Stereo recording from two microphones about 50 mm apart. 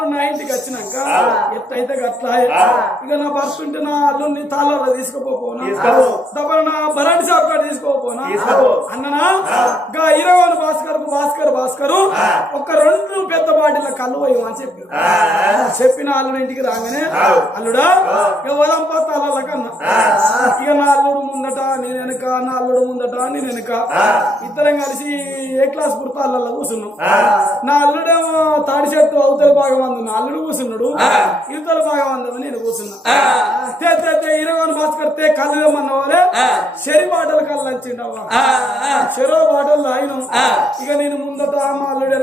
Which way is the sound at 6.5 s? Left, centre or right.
Left.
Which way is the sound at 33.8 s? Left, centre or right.
Left.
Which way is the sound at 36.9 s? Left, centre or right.
Left.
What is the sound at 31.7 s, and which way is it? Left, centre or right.
A man's voice, left.